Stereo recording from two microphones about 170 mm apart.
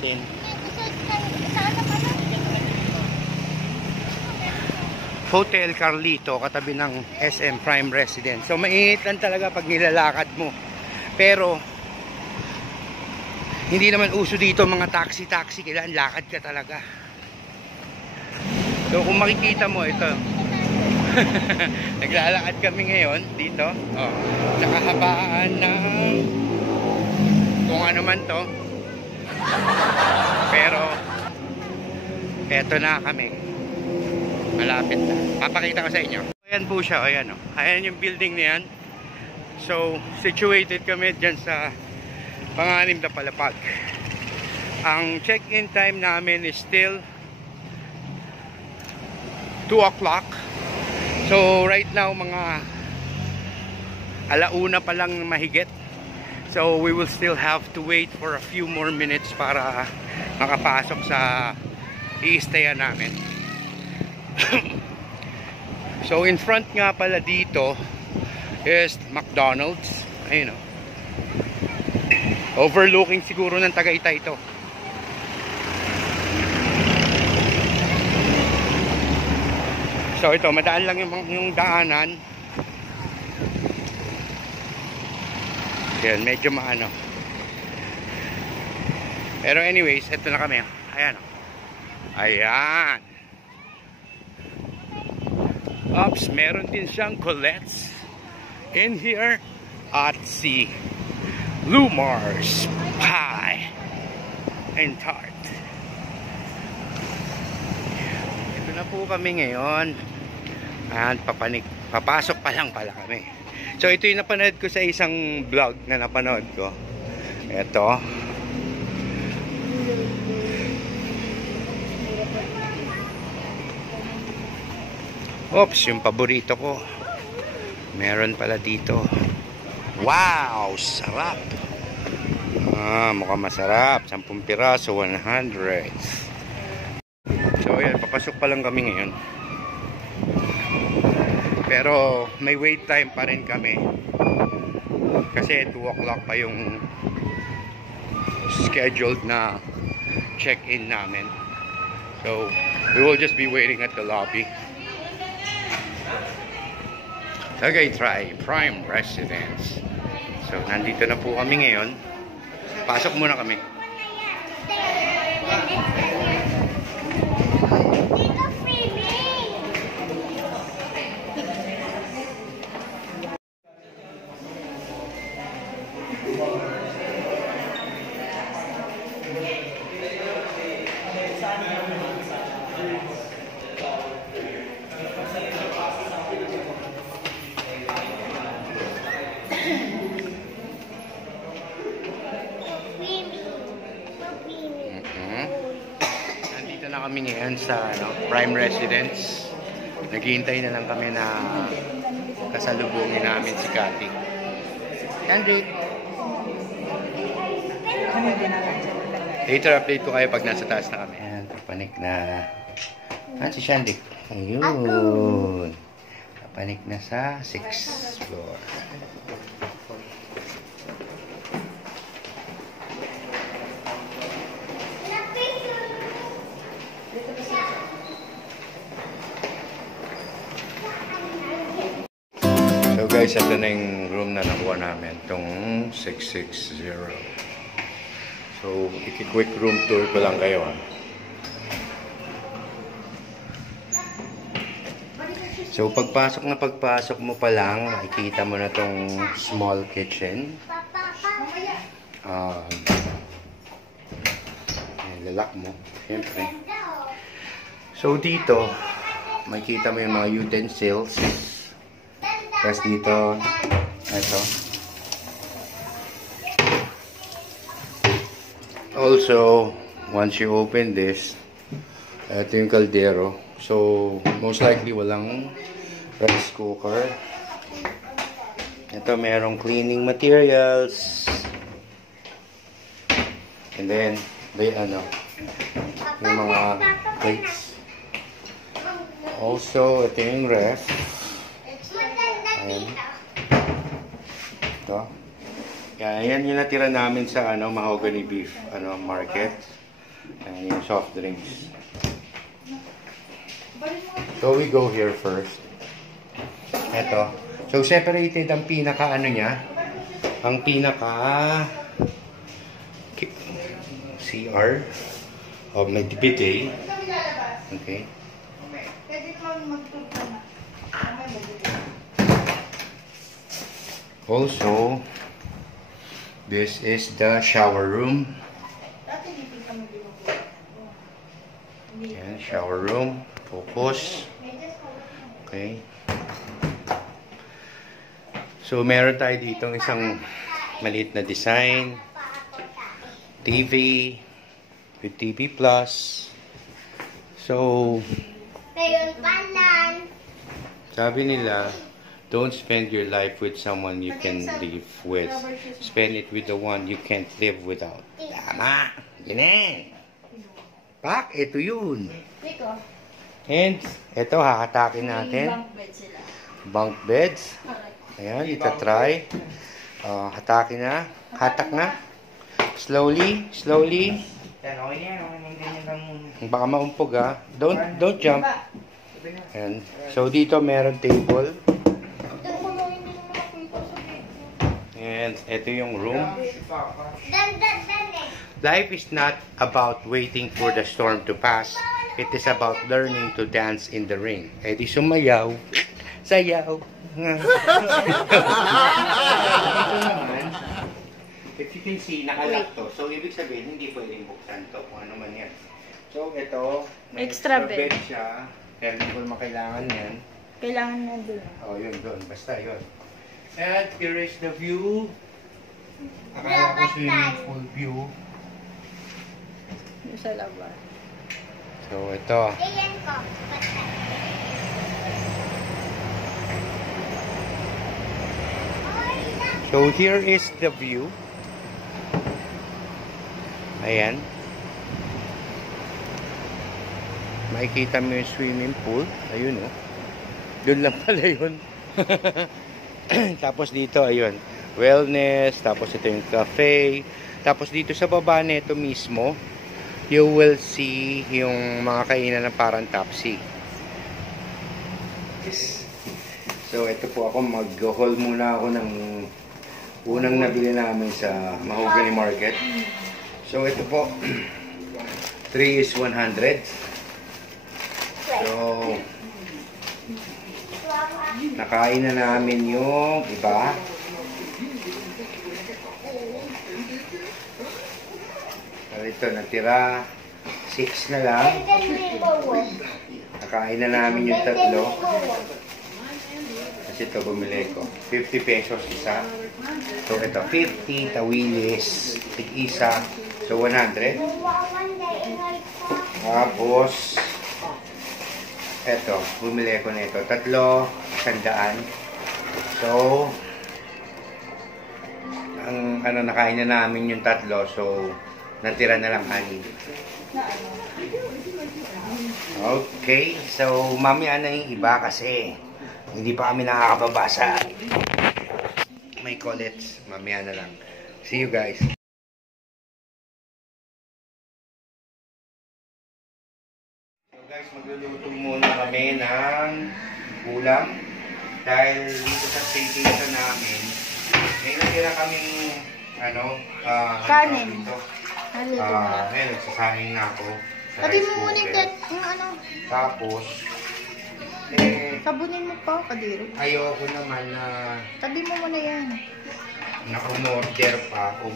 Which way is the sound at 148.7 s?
5° left (ahead or behind).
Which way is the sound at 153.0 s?
5° right (ahead or behind).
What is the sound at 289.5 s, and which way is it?
Speech, 35° right (ahead or behind).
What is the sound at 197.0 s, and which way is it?
A man's voice, 5° right (ahead or behind).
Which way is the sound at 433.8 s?
5° left (ahead or behind).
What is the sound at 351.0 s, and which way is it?
Speech, 25° left (ahead or behind).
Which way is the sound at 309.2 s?
5° left (ahead or behind).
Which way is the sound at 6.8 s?
15° left (ahead or behind).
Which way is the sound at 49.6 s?
5° left (ahead or behind).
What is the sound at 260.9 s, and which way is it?
Speech, 10° right (ahead or behind).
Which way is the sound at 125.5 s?
10° left (ahead or behind).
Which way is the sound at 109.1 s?
5° left (ahead or behind).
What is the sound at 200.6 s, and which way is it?
Speech, 15° right (ahead or behind).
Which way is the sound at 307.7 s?
15° right (ahead or behind).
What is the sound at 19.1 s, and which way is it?
Speech, centre (ahead or behind).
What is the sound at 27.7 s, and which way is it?
Speech, 25° left (ahead or behind).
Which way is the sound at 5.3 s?
5° left (ahead or behind).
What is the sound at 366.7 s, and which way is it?
A man's voice, centre (ahead or behind).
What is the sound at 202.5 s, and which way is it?
Speech, 15° right (ahead or behind).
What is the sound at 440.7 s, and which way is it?
Speech, 15° left (ahead or behind).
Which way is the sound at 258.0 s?
10° right (ahead or behind).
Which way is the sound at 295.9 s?
Centre (ahead or behind).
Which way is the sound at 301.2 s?
10° right (ahead or behind).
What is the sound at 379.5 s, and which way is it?
A man's voice, 10° left (ahead or behind).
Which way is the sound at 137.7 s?
5° left (ahead or behind).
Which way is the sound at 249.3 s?
20° right (ahead or behind).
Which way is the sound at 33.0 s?
10° right (ahead or behind).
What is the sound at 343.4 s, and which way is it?
Speech, 20° left (ahead or behind).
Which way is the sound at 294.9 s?
30° right (ahead or behind).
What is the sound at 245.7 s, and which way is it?
Speech, 10° left (ahead or behind).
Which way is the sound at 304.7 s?
15° right (ahead or behind).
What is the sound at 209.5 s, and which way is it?
A man's voice, centre (ahead or behind).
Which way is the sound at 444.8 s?
Centre (ahead or behind).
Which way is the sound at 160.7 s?
10° left (ahead or behind).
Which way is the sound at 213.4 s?
30° left (ahead or behind).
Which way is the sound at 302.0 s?
45° right (ahead or behind).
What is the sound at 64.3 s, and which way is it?
Speech, 5° left (ahead or behind).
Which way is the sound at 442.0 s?
35° left (ahead or behind).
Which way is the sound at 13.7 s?
Centre (ahead or behind).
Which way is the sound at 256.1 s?
25° right (ahead or behind).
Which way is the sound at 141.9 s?
25° left (ahead or behind).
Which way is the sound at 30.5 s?
10° left (ahead or behind).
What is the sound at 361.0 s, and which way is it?
A man's voice, 5° right (ahead or behind).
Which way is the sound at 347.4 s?
30° left (ahead or behind).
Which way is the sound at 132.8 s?
Centre (ahead or behind).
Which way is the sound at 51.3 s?
5° right (ahead or behind).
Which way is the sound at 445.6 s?
10° left (ahead or behind).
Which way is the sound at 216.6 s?
10° left (ahead or behind).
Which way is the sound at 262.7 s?
20° right (ahead or behind).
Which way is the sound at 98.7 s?
20° left (ahead or behind).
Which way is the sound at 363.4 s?
35° left (ahead or behind).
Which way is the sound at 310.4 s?
25° left (ahead or behind).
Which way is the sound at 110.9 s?
5° left (ahead or behind).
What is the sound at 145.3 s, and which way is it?
Speech, 10° left (ahead or behind).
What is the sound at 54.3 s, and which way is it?
Speech, 10° left (ahead or behind).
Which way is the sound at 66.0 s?
Centre (ahead or behind).